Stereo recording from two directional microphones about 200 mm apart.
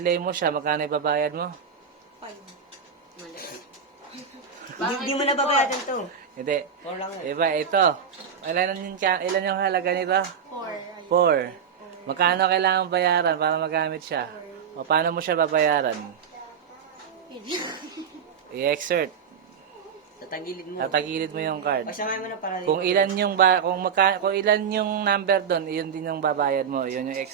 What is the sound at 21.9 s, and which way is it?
Speech, 45° left (ahead or behind).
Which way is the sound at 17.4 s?
20° right (ahead or behind).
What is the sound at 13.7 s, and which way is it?
Speech, 55° right (ahead or behind).